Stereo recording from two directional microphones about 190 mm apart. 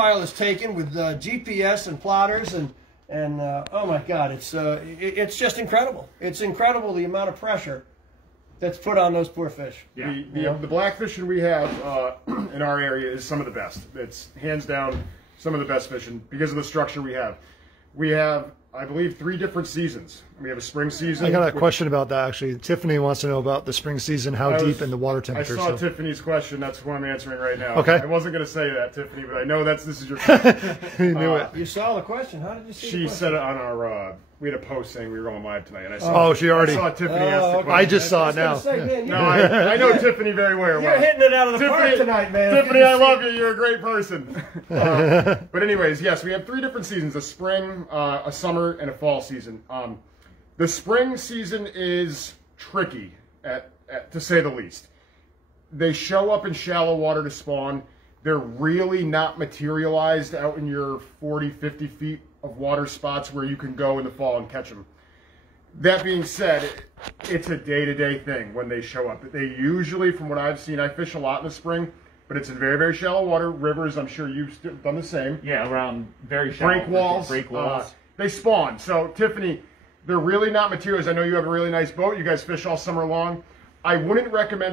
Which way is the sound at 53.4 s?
15° right (ahead or behind).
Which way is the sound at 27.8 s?
Centre (ahead or behind).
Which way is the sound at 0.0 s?
35° right (ahead or behind).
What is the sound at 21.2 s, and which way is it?
Speech, centre (ahead or behind).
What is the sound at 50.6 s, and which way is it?
A man's voice, 10° right (ahead or behind).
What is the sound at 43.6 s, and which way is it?
A man's voice, 5° right (ahead or behind).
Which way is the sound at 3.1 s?
20° right (ahead or behind).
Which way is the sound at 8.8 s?
30° right (ahead or behind).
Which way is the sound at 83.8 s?
5° right (ahead or behind).